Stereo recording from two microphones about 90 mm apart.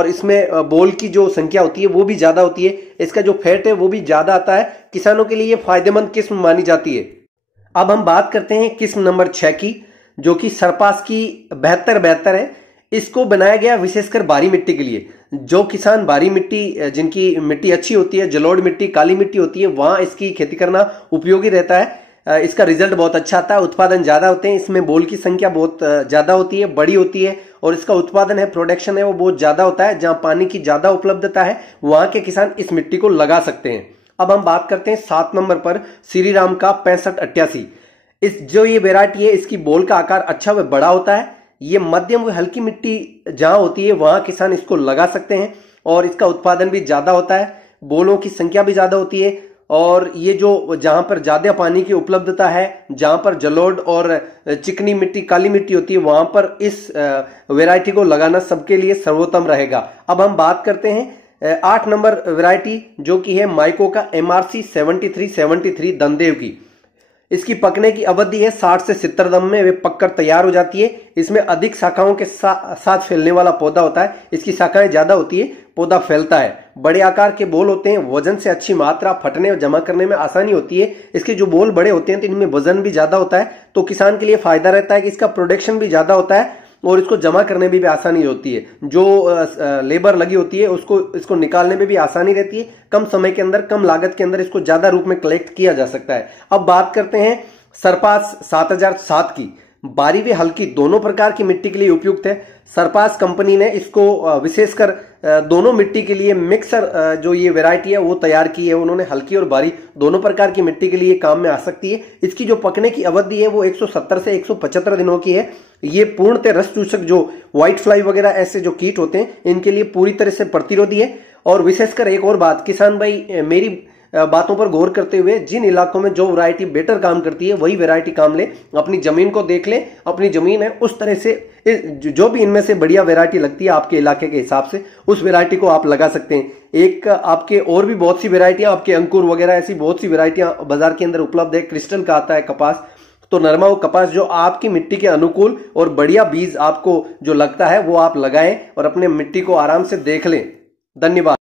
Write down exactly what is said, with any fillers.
और इसमें बोल की जो संख्या होती है वो भी ज्यादा होती है, इसका जो फैट है वो भी ज्यादा आता है। किसानों के लिए ये फायदेमंद किस्म मानी जाती है। अब हम बात करते हैं किस्म नंबर छह की, जो कि सरपास की बेहतर बेहतर है। इसको बनाया गया विशेषकर भारी मिट्टी के लिए। जो किसान भारी मिट्टी, जिनकी मिट्टी अच्छी होती है, जलोढ़ मिट्टी, काली मिट्टी होती है, वहां इसकी खेती करना उपयोगी रहता है। इसका रिजल्ट बहुत अच्छा आता है, उत्पादन ज्यादा होते हैं, इसमें बोल की संख्या बहुत ज्यादा होती है, बड़ी होती है, और इसका उत्पादन है, प्रोडक्शन है, वो बहुत ज्यादा होता है। जहां पानी की ज्यादा उपलब्धता है वहां के किसान इस मिट्टी को लगा सकते हैं। अब हम बात करते हैं सात नंबर पर श्री राम का पैंसठ अट्ठासी। इस जो ये वेराइटी है, इसकी बोल का आकार अच्छा व बड़ा होता है। ये मध्यम व हल्की मिट्टी जहां होती है वहां किसान इसको लगा सकते हैं, और इसका उत्पादन भी ज्यादा होता है, बोलों की संख्या भी ज्यादा होती है। और ये जो जहां पर ज्यादा पानी की उपलब्धता है, जहां पर जलोढ़ और चिकनी मिट्टी, काली मिट्टी होती है, वहां पर इस वेराइटी को लगाना सबके लिए सर्वोत्तम रहेगा। अब हम बात करते हैं आठ नंबर वेराइटी, जो कि है माइको का M R C seventy three seventy three Dhandev की। इसकी पकने की अवधि है साठ से सत्तर दिन में वे पककर तैयार हो जाती है। इसमें अधिक शाखाओं के सा, साथ फैलने वाला पौधा होता है। इसकी शाखाएं ज्यादा होती है, पौधा फैलता है, बड़े आकार के बोल होते हैं, वजन से अच्छी मात्रा, फटने और जमा करने में आसानी होती है। इसके जो बोल बड़े होते हैं तो इनमें वजन भी ज्यादा होता है, तो किसान के लिए फायदा रहता है कि इसका प्रोडक्शन भी ज्यादा होता है और इसको जमा करने में भी आसानी होती है। जो लेबर लगी होती है उसको इसको निकालने में भी आसानी रहती है। कम समय के अंदर, कम लागत के अंदर इसको ज्यादा रूप में कलेक्ट किया जा सकता है। अब बात करते हैं सरपास सात हजार सात की। बारी व हल्की दोनों प्रकार की मिट्टी के लिए उपयुक्त है। सरपास कंपनी ने इसको विशेषकर दोनों मिट्टी के लिए मिक्सर जो ये वैरायटी है वो तैयार की है। उन्होंने हल्की और भारी दोनों प्रकार की मिट्टी के लिए काम में आ सकती है। इसकी जो पकने की अवधि है वो एक सौ सत्तर से एक सौ पचहत्तर दिनों की है। ये पूर्णतः रस चूसक जो व्हाइट फ्लाई वगैरह ऐसे जो कीट होते हैं इनके लिए पूरी तरह से प्रतिरोधी है। और विशेषकर एक और बात, किसान भाई मेरी बातों पर गौर करते हुए जिन इलाकों में जो वैरायटी बेटर काम करती है वही वैरायटी काम ले, अपनी जमीन को देख ले, अपनी जमीन है उस तरह से जो भी इनमें से बढ़िया वैरायटी लगती है आपके इलाके के हिसाब से उस वैरायटी को आप लगा सकते हैं। एक आपके और भी बहुत सी वैरायटियां, आपके अंकुर वगैरह ऐसी बहुत सी वैरायटियां बाजार के अंदर उपलब्ध है। क्रिस्टल का आता है कपास, तो नरमा वो कपास जो आपकी मिट्टी के अनुकूल और बढ़िया बीज आपको जो लगता है वो आप लगाएं और अपने मिट्टी को आराम से देख लें। धन्यवाद।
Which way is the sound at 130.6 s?
20° left (ahead or behind).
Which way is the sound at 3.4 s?
10° left (ahead or behind).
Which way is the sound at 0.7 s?
5° left (ahead or behind).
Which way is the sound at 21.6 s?
10° left (ahead or behind).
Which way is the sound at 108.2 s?
30° left (ahead or behind).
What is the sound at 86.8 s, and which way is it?
A man's voice, 20° left (ahead or behind).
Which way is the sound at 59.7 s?
20° left (ahead or behind).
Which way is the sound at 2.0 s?
Centre (ahead or behind).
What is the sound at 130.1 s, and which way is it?
Speech, 5° left (ahead or behind).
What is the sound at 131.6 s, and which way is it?
Speech, 5° left (ahead or behind).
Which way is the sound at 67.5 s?
20° left (ahead or behind).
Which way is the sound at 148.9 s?
10° left (ahead or behind).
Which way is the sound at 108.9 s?
15° left (ahead or behind).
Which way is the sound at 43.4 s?
15° left (ahead or behind).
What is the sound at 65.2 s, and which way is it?
Speech, 20° left (ahead or behind).